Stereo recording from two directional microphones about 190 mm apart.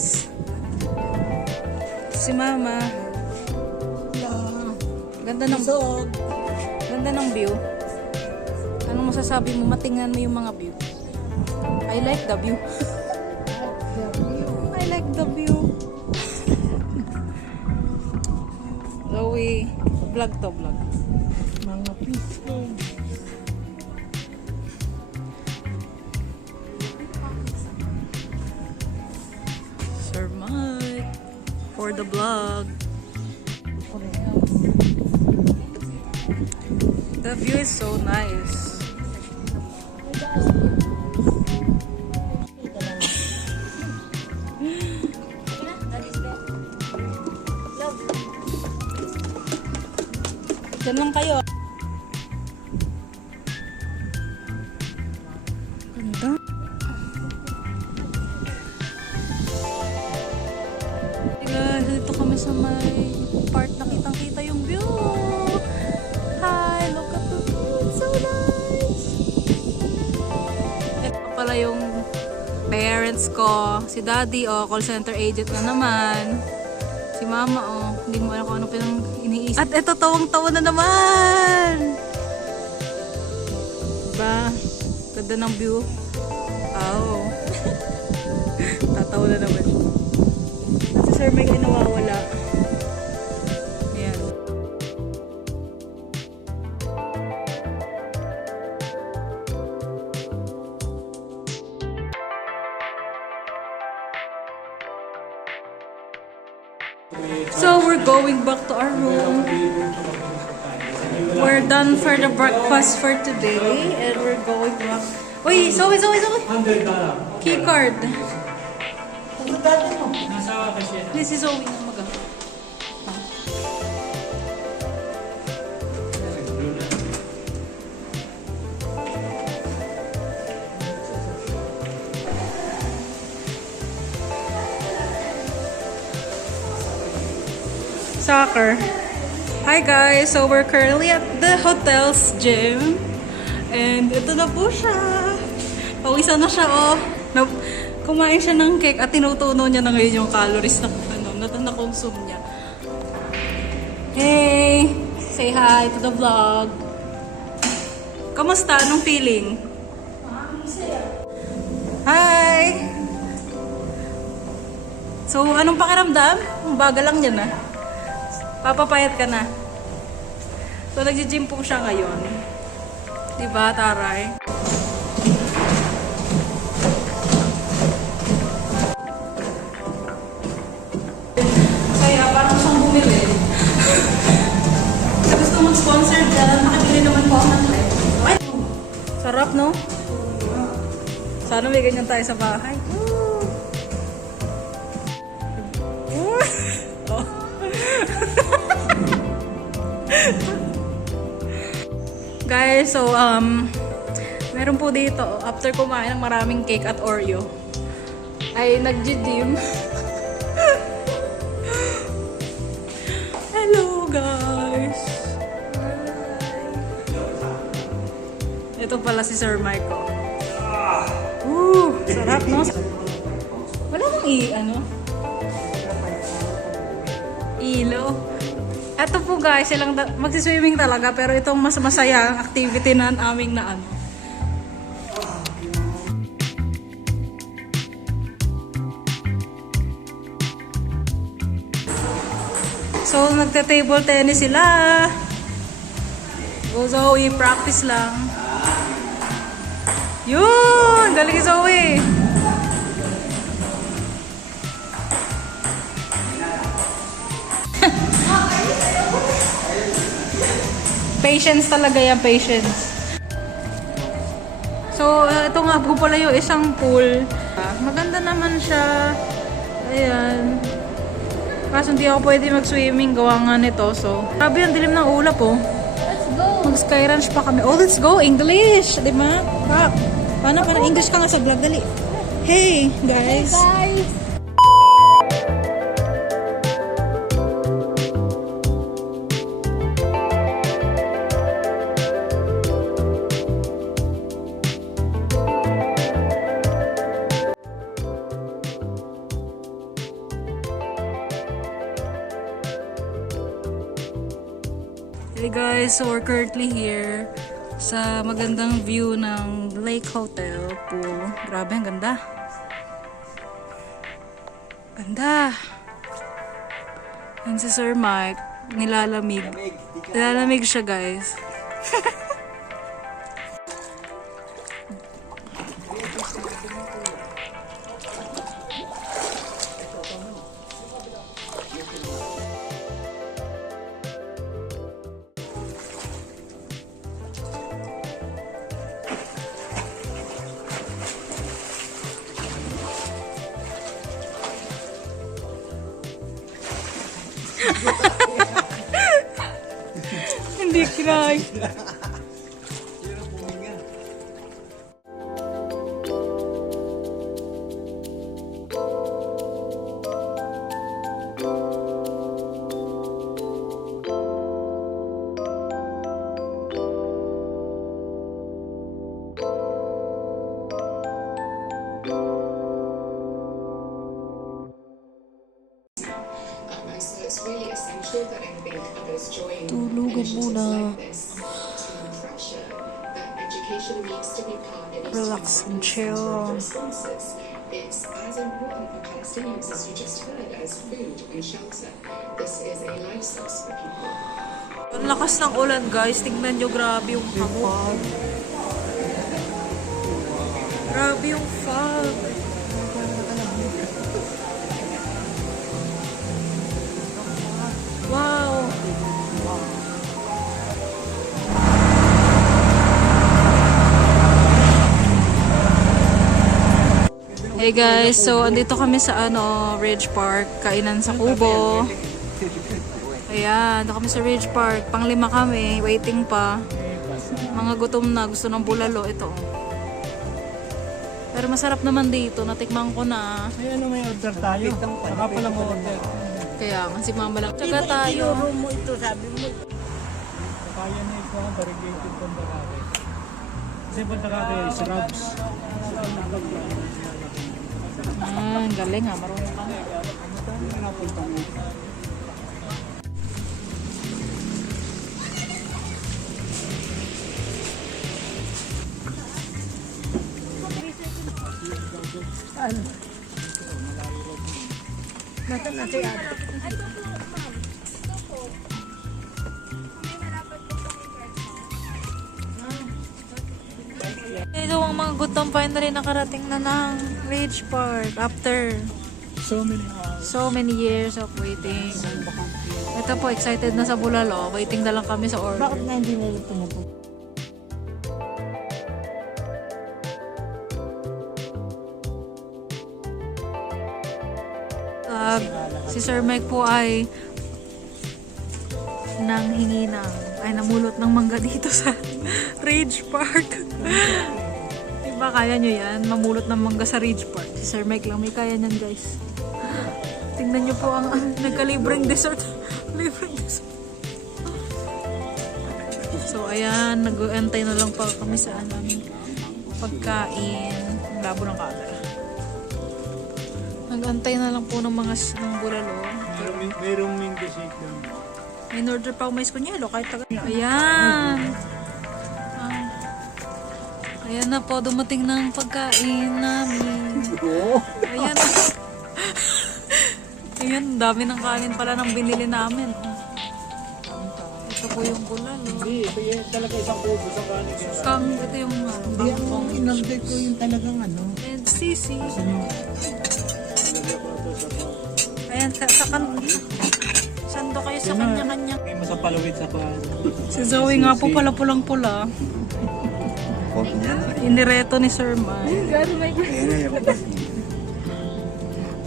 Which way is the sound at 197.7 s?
5° left (ahead or behind).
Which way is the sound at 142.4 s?
25° left (ahead or behind).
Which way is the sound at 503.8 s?
Centre (ahead or behind).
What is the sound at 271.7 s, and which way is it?
A woman's voice, 10° right (ahead or behind).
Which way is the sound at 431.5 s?
10° right (ahead or behind).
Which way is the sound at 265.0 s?
Centre (ahead or behind).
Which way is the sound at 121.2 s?
10° left (ahead or behind).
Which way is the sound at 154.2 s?
45° left (ahead or behind).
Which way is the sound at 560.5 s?
15° left (ahead or behind).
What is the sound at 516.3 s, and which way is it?
Music, centre (ahead or behind).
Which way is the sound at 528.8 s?
15° left (ahead or behind).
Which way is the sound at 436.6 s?
20° left (ahead or behind).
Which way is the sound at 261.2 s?
15° left (ahead or behind).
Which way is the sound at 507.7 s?
20° right (ahead or behind).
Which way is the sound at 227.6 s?
Centre (ahead or behind).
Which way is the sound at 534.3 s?
Centre (ahead or behind).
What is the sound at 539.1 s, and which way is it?
Music, centre (ahead or behind).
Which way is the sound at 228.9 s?
5° left (ahead or behind).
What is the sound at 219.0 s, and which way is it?
A woman's voice, 15° left (ahead or behind).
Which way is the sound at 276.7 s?
20° left (ahead or behind).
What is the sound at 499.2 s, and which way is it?
Music, 5° right (ahead or behind).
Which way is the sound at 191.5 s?
20° left (ahead or behind).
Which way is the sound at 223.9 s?
25° left (ahead or behind).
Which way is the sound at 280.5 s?
30° left (ahead or behind).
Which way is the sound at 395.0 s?
Centre (ahead or behind).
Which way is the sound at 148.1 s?
35° left (ahead or behind).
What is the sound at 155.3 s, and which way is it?
A woman's voice, 40° left (ahead or behind).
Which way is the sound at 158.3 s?
Centre (ahead or behind).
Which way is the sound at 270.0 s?
5° right (ahead or behind).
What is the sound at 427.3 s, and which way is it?
Speech, centre (ahead or behind).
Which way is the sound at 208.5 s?
20° right (ahead or behind).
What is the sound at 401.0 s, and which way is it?
Speech, 15° left (ahead or behind).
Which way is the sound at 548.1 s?
5° right (ahead or behind).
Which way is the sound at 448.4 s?
Centre (ahead or behind).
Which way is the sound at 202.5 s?
5° left (ahead or behind).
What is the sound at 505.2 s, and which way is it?
Speech, 10° right (ahead or behind).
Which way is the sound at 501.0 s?
10° right (ahead or behind).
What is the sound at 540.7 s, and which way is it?
Speech, centre (ahead or behind).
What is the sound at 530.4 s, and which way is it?
Speech, 10° right (ahead or behind).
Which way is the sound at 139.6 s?
15° left (ahead or behind).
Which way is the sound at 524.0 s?
20° left (ahead or behind).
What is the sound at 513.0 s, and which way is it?
Music, 25° right (ahead or behind).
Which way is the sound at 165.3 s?
15° right (ahead or behind).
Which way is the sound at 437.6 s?
5° right (ahead or behind).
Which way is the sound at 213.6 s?
30° left (ahead or behind).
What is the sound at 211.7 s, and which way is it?
Music, 5° left (ahead or behind).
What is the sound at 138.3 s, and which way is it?
Speech, centre (ahead or behind).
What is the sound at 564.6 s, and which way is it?
Speech, 10° left (ahead or behind).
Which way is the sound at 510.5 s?
15° right (ahead or behind).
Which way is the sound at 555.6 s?
5° left (ahead or behind).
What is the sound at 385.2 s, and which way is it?
A woman's voice, 5° left (ahead or behind).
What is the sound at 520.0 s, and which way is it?
Music, centre (ahead or behind).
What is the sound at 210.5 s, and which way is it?
Music, 20° right (ahead or behind).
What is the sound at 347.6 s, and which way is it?
Music, centre (ahead or behind).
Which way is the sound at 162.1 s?
20° right (ahead or behind).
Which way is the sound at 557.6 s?
5° left (ahead or behind).